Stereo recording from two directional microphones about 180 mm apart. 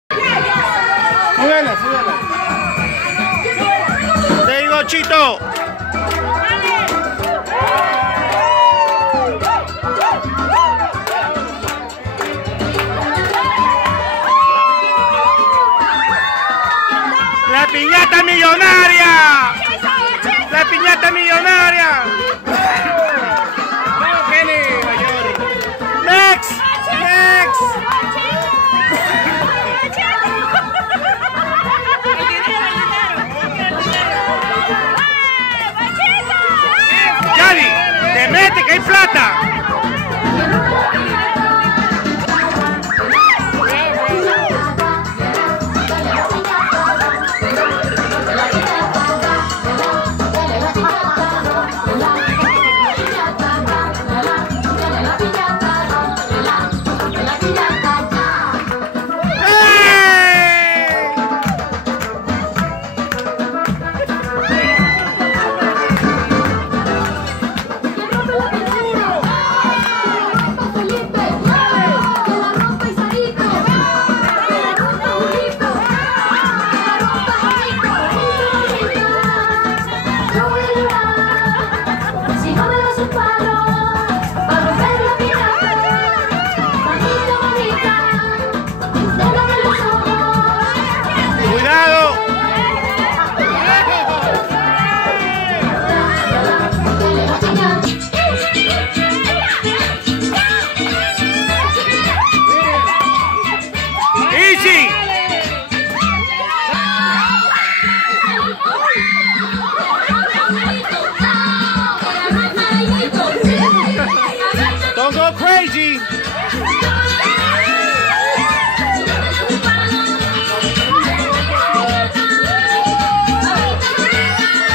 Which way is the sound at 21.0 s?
10° right (ahead or behind).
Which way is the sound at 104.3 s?
10° right (ahead or behind).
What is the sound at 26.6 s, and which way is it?
Run, 50° left (ahead or behind).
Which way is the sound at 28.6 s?
50° left (ahead or behind).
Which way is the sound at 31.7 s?
25° left (ahead or behind).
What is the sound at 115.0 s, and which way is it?
Music, 25° left (ahead or behind).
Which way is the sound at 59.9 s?
5° right (ahead or behind).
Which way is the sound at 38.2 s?
5° right (ahead or behind).